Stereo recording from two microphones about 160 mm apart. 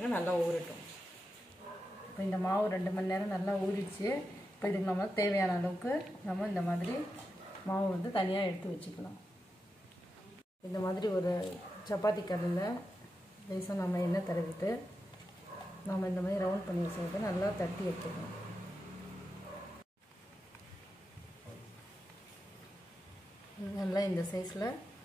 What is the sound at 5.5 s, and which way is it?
A woman's voice, 5° left (ahead or behind).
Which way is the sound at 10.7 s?
20° left (ahead or behind).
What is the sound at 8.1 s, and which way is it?
Speech, 30° left (ahead or behind).